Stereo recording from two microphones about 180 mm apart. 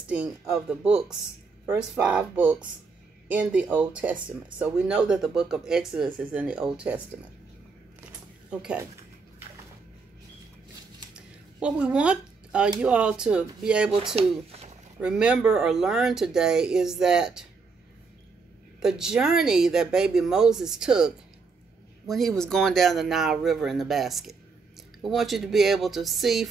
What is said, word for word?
of the books, first five books in the Old Testament. So we know that the book of Exodus is in the Old Testament. Okay. What we want uh, you all to be able to remember or learn today is that the journey that baby Moses took when he was going down the Nile River in the basket. We want you to be able to see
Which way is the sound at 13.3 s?
5° right (ahead or behind).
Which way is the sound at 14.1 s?
35° right (ahead or behind).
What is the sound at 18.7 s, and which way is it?
Speech, 5° right (ahead or behind).